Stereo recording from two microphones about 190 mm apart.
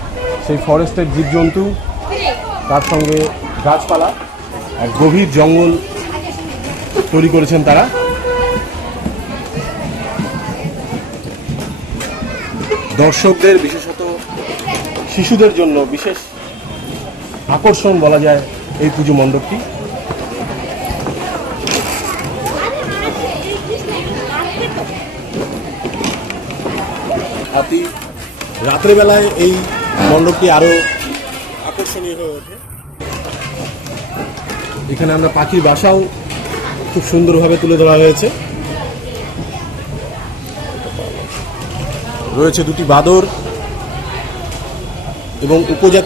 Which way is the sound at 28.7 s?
45° left (ahead or behind).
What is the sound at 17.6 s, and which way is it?
Speech, 45° right (ahead or behind).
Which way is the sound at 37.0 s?
50° left (ahead or behind).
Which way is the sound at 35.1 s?
60° left (ahead or behind).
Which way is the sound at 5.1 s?
60° right (ahead or behind).